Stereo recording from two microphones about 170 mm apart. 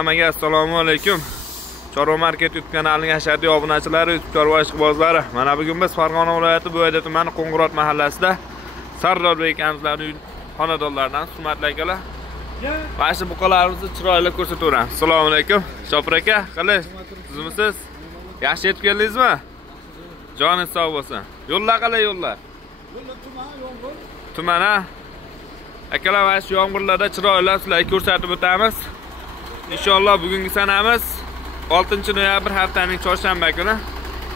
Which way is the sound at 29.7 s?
Centre (ahead or behind).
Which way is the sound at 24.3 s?
10° right (ahead or behind).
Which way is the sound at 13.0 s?
Centre (ahead or behind).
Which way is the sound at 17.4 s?
10° right (ahead or behind).